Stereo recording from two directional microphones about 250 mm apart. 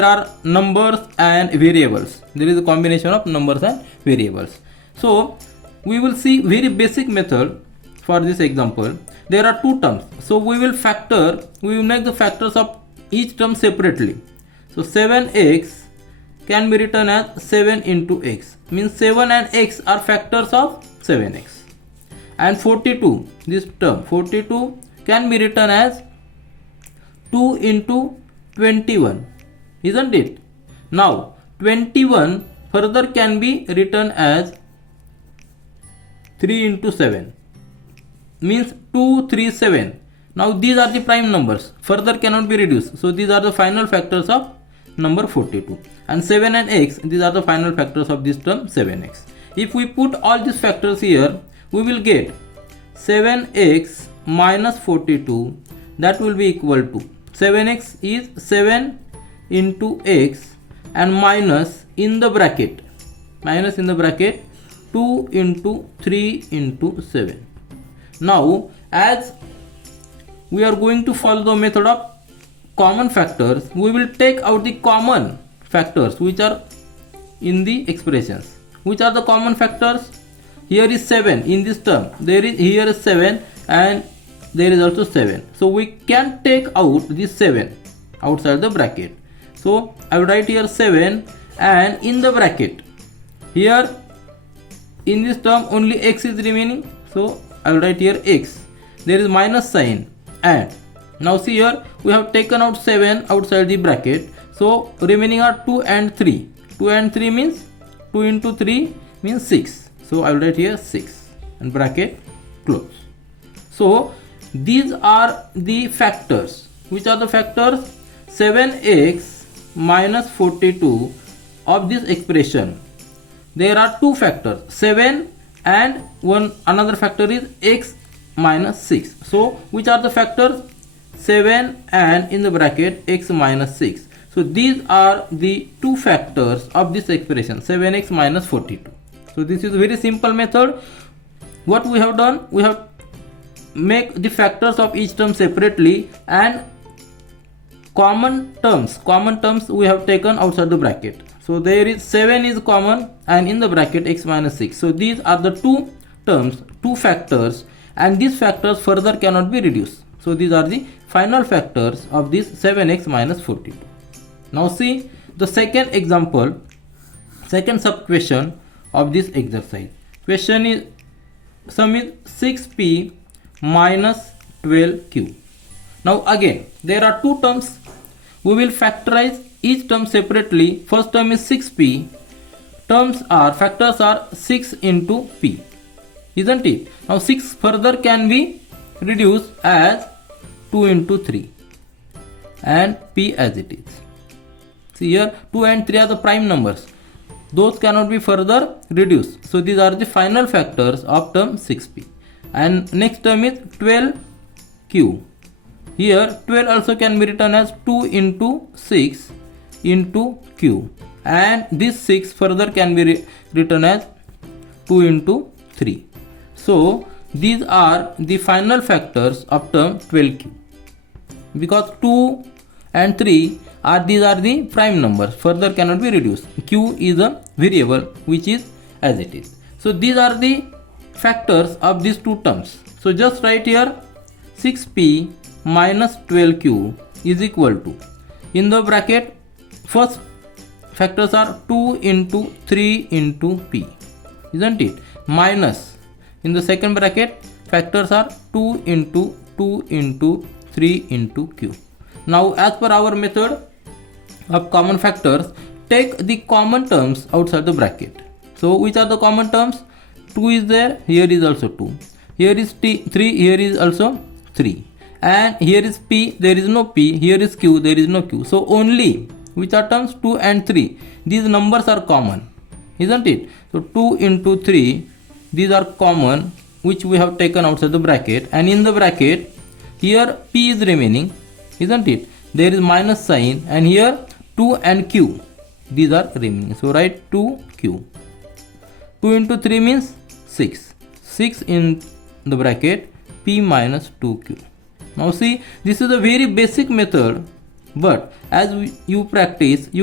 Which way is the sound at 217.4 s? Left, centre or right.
Left.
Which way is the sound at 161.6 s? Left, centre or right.
Left.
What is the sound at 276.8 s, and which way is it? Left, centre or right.
Music, left.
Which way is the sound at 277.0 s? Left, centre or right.
Left.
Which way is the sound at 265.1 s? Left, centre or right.
Left.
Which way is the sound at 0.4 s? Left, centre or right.
Left.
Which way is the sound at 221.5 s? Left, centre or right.
Left.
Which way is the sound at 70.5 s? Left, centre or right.
Left.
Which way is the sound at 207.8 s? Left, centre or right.
Left.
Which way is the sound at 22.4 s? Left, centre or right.
Left.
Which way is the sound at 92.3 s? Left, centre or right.
Left.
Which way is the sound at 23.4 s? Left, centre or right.
Left.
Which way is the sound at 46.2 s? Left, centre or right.
Left.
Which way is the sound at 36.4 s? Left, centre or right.
Left.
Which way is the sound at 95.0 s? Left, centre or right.
Left.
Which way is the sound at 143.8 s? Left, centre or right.
Left.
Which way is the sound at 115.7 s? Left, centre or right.
Left.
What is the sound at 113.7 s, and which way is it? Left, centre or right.
Speech, left.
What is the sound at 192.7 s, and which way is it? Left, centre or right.
Speech, left.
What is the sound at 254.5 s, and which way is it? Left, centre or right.
Speech, left.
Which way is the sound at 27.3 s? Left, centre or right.
Left.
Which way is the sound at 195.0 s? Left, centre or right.
Left.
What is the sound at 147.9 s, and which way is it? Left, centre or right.
Speech, left.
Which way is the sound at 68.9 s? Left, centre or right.
Left.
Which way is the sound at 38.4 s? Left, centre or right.
Left.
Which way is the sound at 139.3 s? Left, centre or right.
Left.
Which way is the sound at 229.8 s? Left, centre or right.
Left.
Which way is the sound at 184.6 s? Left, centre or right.
Left.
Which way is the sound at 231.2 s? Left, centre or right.
Left.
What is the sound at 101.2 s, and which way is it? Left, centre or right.
Speech, left.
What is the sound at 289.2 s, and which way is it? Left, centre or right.
Speech, left.